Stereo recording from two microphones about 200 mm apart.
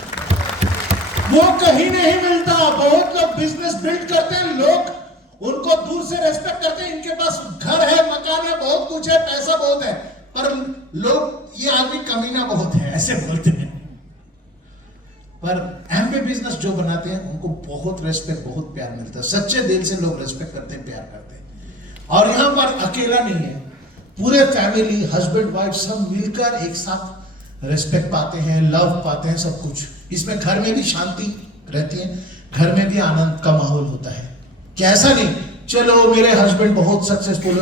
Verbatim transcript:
वो कहीं नहीं मिलता। बहुत लोग बिजनेस बिल्ड करते हैं, लोग उनको दूर से रेस्पेक्ट करते हैं, इनके पास घर है, मकान है, बहुत कुछ है, पैसा बहुत है, पर लोग ये आदमी कमीना बहुत है ऐसे बोलते हैं। पर एमबी बिजनेस जो बनाते हैं उनको बहुत रेस्पेक्ट, बहुत प्यार मिलता है। सच्चे दिल से लोग रेस्पेक्ट करते हैं, प्यार करते हैं। और यहां पर अकेला नहीं है, पूरे फैमिली, हस्बैंड वाइफ सब मिलकर एक साथ रेस्पेक्ट पाते हैं, लव पाते हैं, सब कुछ। इसमें घर में भी शांति रहती है, घर में भी आनंद का माहौल होता है कि ऐसा नहीं चलो मेरे हस्बैंड बहुत सक्सेसफुल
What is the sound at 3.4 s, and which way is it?
A man's voice, 50° right (ahead or behind).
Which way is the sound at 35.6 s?
45° right (ahead or behind).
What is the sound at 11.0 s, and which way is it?
Speech, 40° right (ahead or behind).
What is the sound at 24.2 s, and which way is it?
A man's voice, 45° right (ahead or behind).